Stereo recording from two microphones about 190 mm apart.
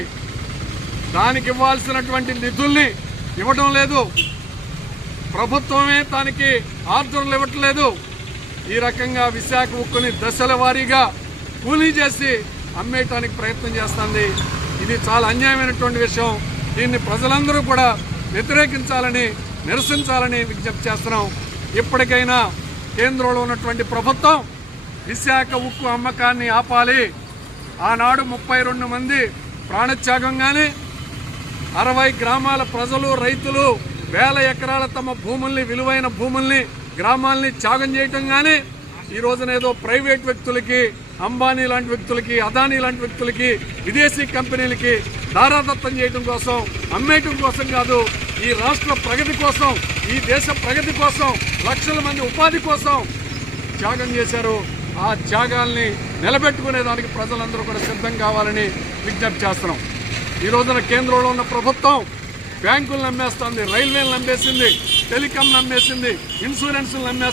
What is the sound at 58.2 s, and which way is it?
Speech, centre (ahead or behind).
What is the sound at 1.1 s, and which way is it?
Speech, centre (ahead or behind).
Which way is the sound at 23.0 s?
10° left (ahead or behind).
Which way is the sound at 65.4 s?
10° left (ahead or behind).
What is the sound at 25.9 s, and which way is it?
Speech, 5° left (ahead or behind).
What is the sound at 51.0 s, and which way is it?
Speech, centre (ahead or behind).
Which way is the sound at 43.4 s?
75° left (ahead or behind).